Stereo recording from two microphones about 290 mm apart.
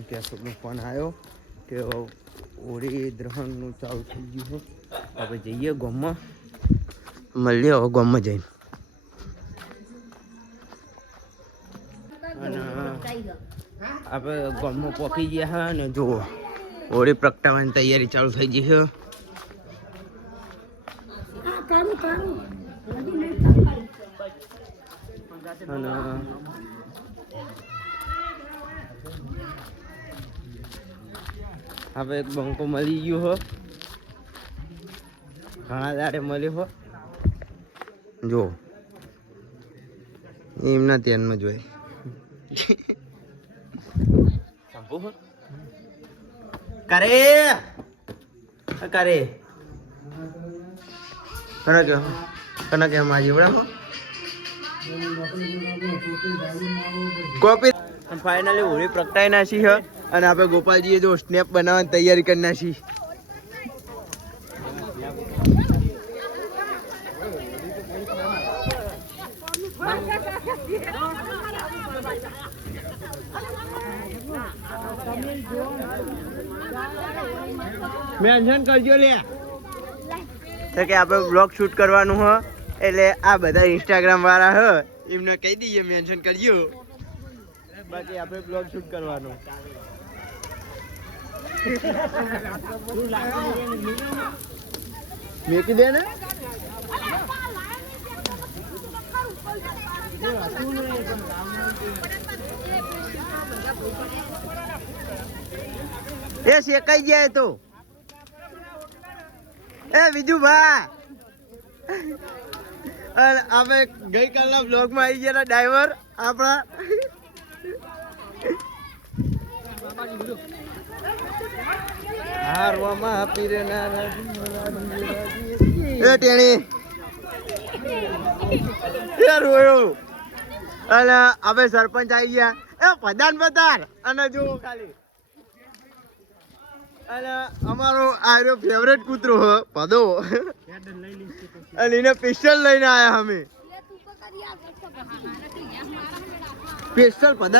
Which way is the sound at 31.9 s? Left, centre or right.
Centre.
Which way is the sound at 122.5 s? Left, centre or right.
Centre.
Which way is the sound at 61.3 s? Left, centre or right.
Centre.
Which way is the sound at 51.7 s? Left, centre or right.
Right.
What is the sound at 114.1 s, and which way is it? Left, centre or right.
Speech, centre.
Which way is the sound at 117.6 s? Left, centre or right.
Right.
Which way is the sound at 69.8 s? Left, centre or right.
Centre.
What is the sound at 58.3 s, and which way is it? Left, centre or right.
Speech, centre.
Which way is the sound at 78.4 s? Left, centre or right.
Centre.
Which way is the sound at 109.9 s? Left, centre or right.
Centre.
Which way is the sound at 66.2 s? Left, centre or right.
Left.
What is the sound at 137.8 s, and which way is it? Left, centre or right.
Speech, centre.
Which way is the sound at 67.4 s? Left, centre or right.
Left.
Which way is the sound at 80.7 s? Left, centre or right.
Centre.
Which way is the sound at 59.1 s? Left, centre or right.
Centre.